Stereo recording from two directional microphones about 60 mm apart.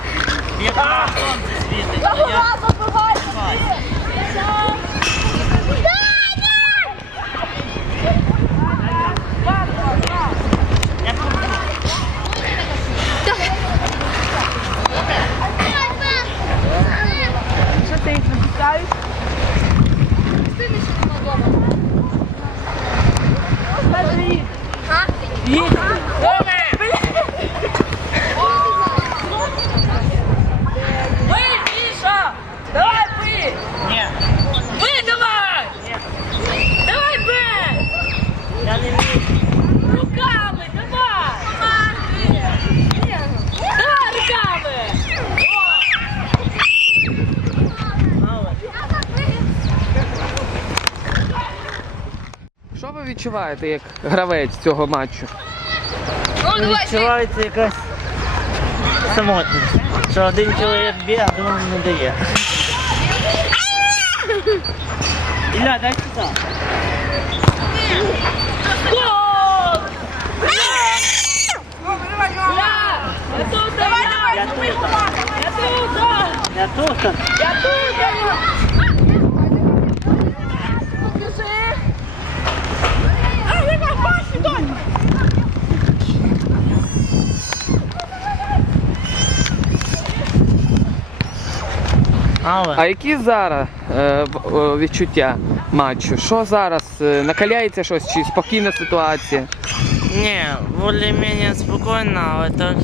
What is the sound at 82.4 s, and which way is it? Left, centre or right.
Boat, left.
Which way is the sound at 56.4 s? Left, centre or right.
Centre.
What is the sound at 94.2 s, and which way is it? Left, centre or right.
Speech, right.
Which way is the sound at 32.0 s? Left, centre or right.
Right.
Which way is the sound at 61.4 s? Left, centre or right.
Right.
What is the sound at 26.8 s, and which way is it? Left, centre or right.
Clip-clop, left.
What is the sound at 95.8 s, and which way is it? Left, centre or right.
Speech, centre.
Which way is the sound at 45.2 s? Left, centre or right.
Centre.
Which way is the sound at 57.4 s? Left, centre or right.
Centre.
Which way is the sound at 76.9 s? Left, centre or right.
Left.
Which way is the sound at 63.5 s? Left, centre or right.
Centre.